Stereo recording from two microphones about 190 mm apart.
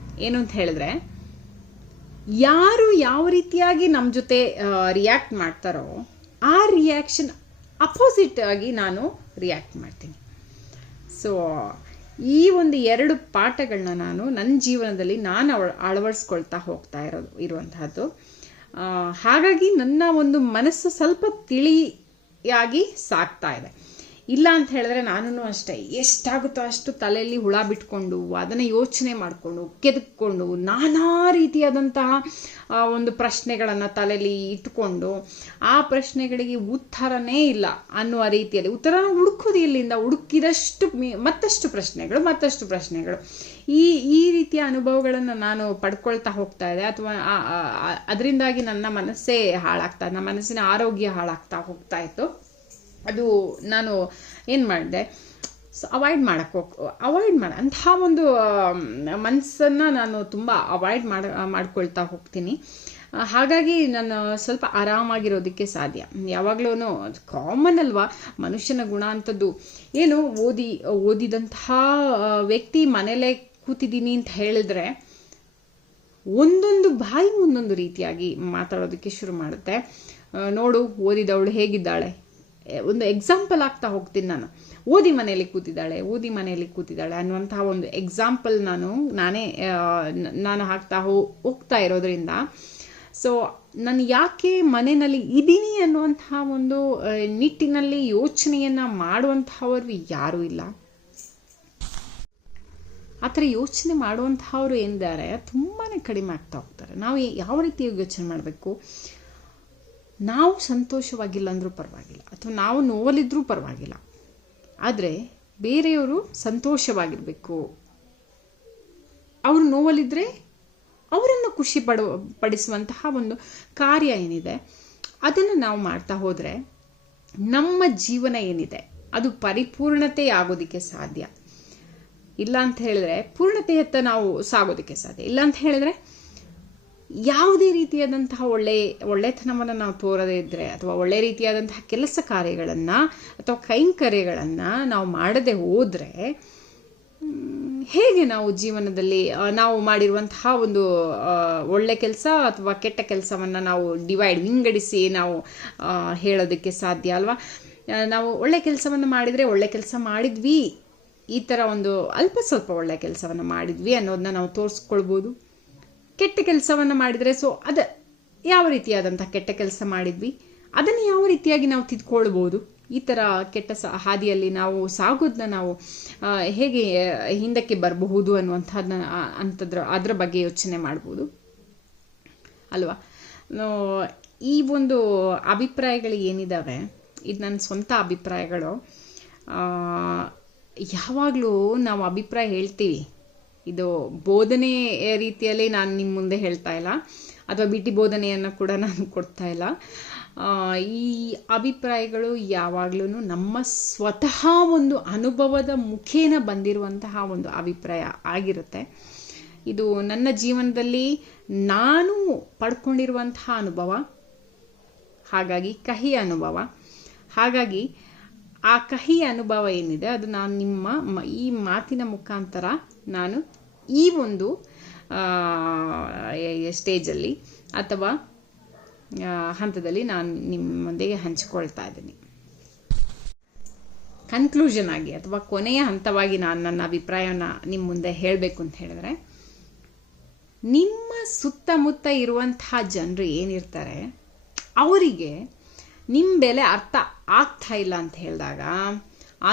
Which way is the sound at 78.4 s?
45° left (ahead or behind).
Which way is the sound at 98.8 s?
50° left (ahead or behind).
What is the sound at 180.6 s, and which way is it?
A woman's voice, 45° left (ahead or behind).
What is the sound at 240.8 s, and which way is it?
A woman's voice, 45° left (ahead or behind).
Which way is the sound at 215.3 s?
45° left (ahead or behind).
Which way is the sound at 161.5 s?
50° left (ahead or behind).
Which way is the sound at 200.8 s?
10° left (ahead or behind).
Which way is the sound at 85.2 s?
10° left (ahead or behind).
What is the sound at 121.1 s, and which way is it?
A woman's voice, 50° left (ahead or behind).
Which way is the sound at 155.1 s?
50° left (ahead or behind).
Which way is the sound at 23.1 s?
50° left (ahead or behind).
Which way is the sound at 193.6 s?
40° left (ahead or behind).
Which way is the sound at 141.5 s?
40° left (ahead or behind).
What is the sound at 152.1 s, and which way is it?
Speech, 45° left (ahead or behind).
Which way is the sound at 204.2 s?
45° left (ahead or behind).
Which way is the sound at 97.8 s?
10° left (ahead or behind).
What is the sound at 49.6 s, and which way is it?
A woman's voice, 50° left (ahead or behind).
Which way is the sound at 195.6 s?
50° left (ahead or behind).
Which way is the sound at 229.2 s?
50° left (ahead or behind).